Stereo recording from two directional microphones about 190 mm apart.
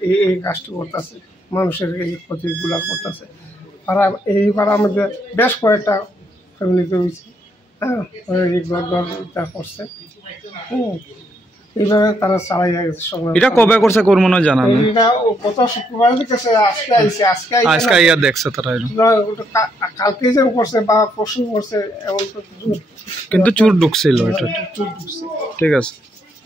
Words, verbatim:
এই কাজটি করতেছে, মানুষের এই ক্ষতিগুলা করতেছে। পাড়া এই পাড়ার মধ্যে বেশ কয়েকটা ফ্যামিলিতে হয়েছে, হ্যাঁ ঘর করছে, হুম এইভাবে তারা চালাই গেছে। এটা কবে করছে করবো না জানা না, এটা গত শুক্রবার গেছে, আজকে আইছে, আজকে আজকে আইয়া দেখছে তারা, কালকে যে করছে বা পরশু করছে এমন, কিন্তু চোর ঢুকছিল, এটা চোর ঢুকছে। ঠিক আছে।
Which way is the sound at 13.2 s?
10° left (ahead or behind).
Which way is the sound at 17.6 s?
5° right (ahead or behind).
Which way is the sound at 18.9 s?
15° left (ahead or behind).